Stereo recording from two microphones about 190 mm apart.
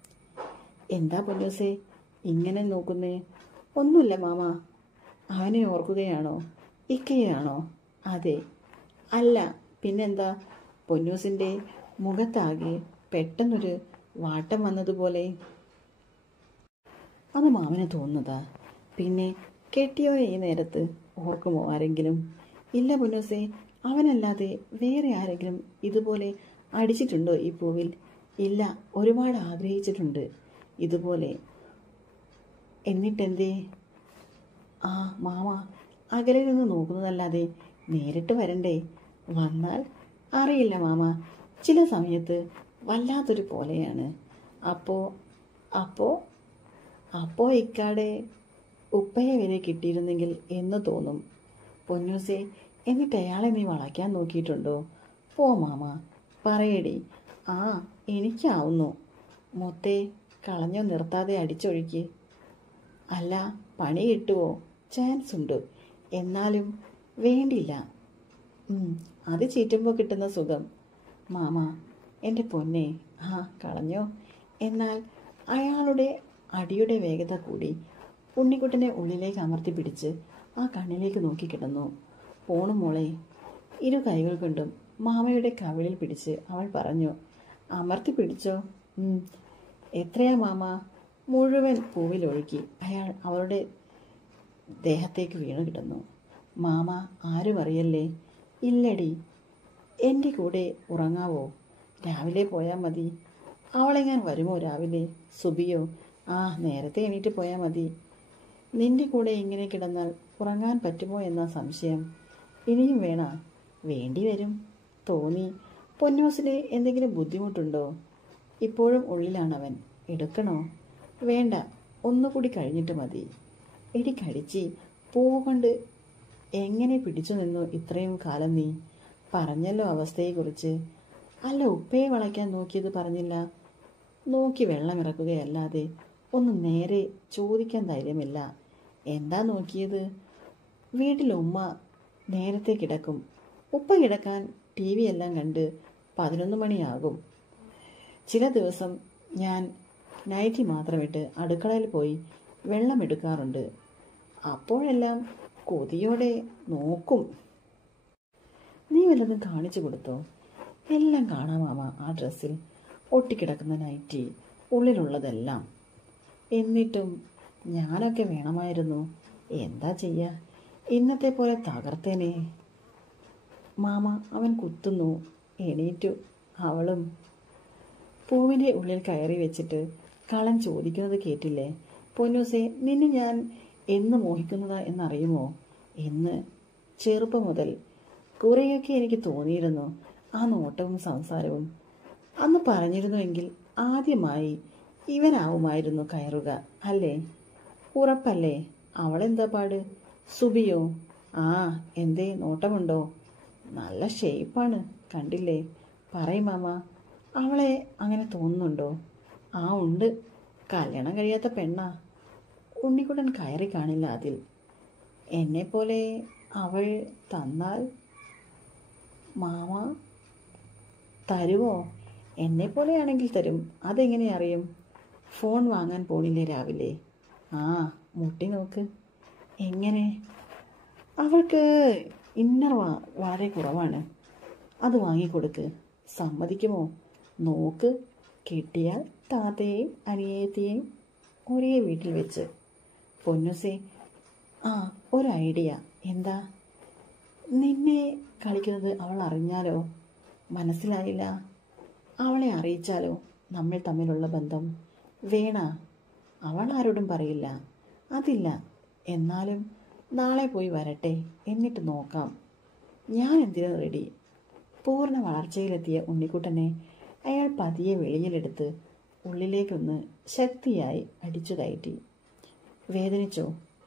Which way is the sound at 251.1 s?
40° left (ahead or behind).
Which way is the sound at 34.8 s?
35° left (ahead or behind).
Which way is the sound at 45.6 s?
35° left (ahead or behind).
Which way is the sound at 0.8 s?
40° left (ahead or behind).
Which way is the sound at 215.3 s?
40° left (ahead or behind).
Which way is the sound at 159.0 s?
35° left (ahead or behind).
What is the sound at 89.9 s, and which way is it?
A woman's voice, 35° left (ahead or behind).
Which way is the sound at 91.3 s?
35° left (ahead or behind).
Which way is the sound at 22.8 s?
35° left (ahead or behind).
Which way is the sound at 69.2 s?
40° left (ahead or behind).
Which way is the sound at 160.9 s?
40° left (ahead or behind).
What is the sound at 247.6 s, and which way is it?
Speech, 40° left (ahead or behind).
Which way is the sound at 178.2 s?
35° left (ahead or behind).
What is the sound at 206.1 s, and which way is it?
Speech, 35° left (ahead or behind).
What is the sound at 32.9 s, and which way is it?
A woman's voice, 35° left (ahead or behind).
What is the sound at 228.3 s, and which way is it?
Speech, 40° left (ahead or behind).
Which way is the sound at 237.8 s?
40° left (ahead or behind).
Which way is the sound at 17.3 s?
40° left (ahead or behind).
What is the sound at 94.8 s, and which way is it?
A woman's voice, 40° left (ahead or behind).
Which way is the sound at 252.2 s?
40° left (ahead or behind).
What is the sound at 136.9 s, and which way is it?
A woman's voice, 35° left (ahead or behind).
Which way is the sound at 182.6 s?
35° left (ahead or behind).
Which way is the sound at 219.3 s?
35° left (ahead or behind).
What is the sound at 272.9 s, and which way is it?
Speech, 40° left (ahead or behind).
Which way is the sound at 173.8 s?
35° left (ahead or behind).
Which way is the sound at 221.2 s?
35° left (ahead or behind).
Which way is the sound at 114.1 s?
40° left (ahead or behind).